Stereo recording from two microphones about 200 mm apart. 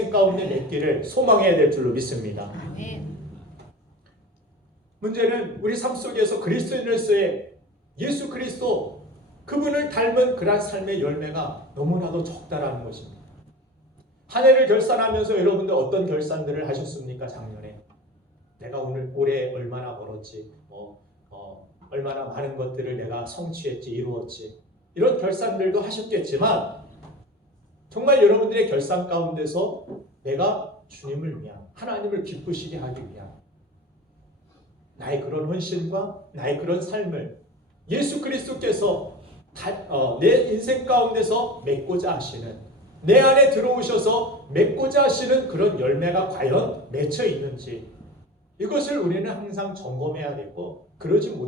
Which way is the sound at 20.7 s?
50° right (ahead or behind).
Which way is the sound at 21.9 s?
50° right (ahead or behind).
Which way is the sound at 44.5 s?
45° right (ahead or behind).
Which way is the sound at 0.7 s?
50° right (ahead or behind).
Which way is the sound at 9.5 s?
50° right (ahead or behind).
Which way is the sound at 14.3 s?
45° right (ahead or behind).